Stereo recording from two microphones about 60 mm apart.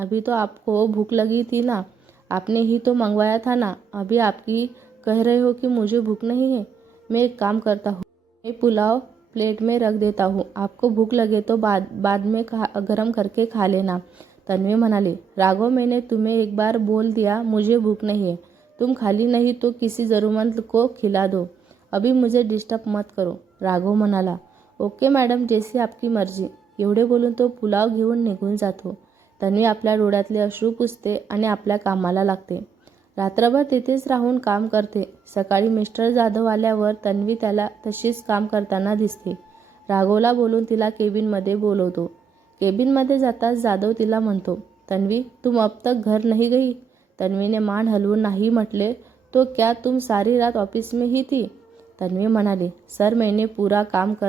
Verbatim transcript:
अभी तो आपको भूख लगी थी ना, आपने ही तो मंगवाया था ना, अभी आपकी कह रहे हो कि मुझे भूख नहीं है। मैं एक काम करता हूँ, मैं पुलाव प्लेट में रख देता हूँ, आपको भूख लगे तो बाद बाद में खा गरम करके खा लेना। तन्वी म्हणाली, राघव मैंने तुम्हें एक बार बोल दिया मुझे भूख नहीं है, तुम खाली नहीं तो किसी ज़रूरतमंद को खिला दो, अभी मुझे डिस्टर्ब मत करो। राघव म्हणाला, ओके मॅडम, जैसी आपकी मर्जी। एवढे बोलून तो पुलाव घेऊन निघून जातो। तन्वी आपल्या डोळ्यातले अश्रू पुसते आणि आपल्या कामाला लागते। रात्रभर तिथेच राहून काम करते। सकाळी मिस्टर जाधव आल्यावर तन्वी त्याला तशीच काम करताना दिसते। राघवला बोलून तिला केबिनमध्ये बोलवतो। केबिनमध्ये जाताच जाधव तिला म्हणतो, तन्वी तुम अब तक घर नहीं गई? तन्वीने मान हलवून नाही म्हटले। तो क्या तुम सारी रात ऑफिस में ही थी? तन्वी म्हणाली, सर मैंने पूरा काम कर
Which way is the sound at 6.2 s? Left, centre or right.
Right.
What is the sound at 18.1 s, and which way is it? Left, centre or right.
A woman's voice, right.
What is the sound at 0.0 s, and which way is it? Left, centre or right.
A woman's voice, right.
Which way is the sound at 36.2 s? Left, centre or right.
Right.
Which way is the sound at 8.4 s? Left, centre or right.
Right.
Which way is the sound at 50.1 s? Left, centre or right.
Right.